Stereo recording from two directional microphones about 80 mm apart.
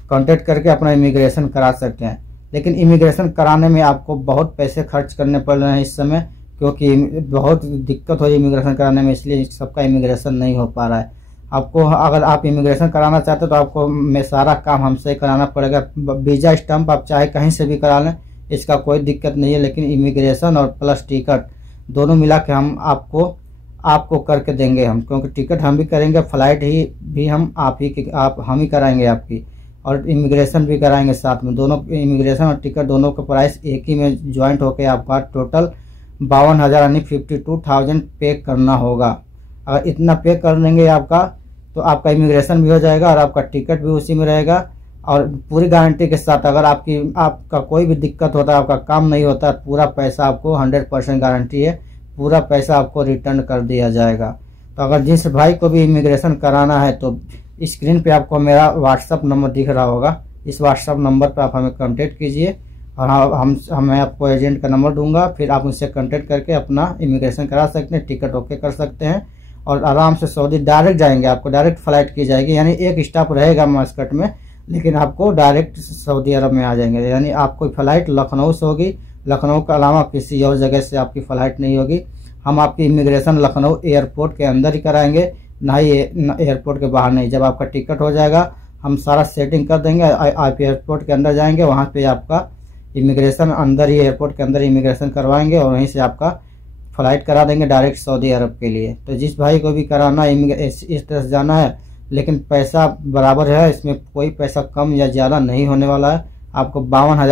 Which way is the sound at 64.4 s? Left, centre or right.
Left.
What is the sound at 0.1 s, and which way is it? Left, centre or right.
Speech, left.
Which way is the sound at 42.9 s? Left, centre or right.
Left.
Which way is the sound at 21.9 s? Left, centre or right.
Left.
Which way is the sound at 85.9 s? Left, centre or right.
Left.